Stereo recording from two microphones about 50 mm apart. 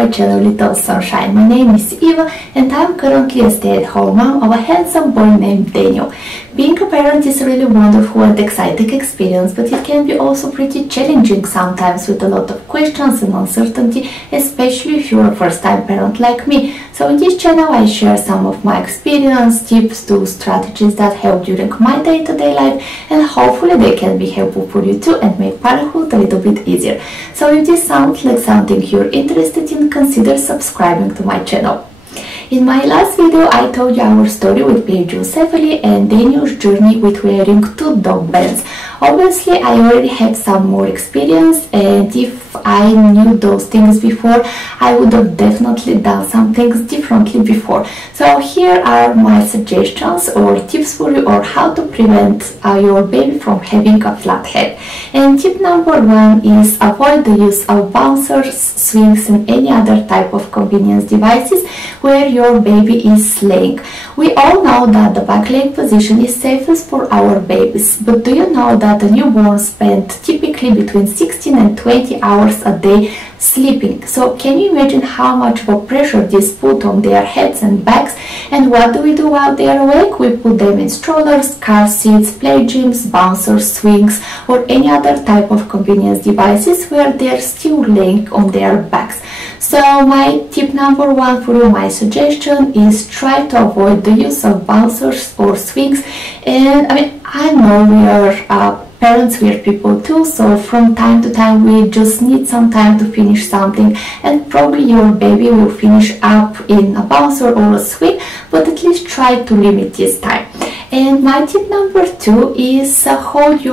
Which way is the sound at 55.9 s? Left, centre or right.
Centre.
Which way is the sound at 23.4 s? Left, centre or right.
Centre.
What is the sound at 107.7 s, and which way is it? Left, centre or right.
A woman's voice, centre.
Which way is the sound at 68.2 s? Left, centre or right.
Centre.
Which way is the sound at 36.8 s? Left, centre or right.
Centre.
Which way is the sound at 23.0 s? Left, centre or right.
Centre.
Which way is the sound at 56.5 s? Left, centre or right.
Centre.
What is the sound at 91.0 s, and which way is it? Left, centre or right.
A woman's voice, centre.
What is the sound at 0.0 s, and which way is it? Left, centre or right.
Speech, centre.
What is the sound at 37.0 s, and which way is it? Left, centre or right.
Speech, centre.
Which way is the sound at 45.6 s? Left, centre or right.
Centre.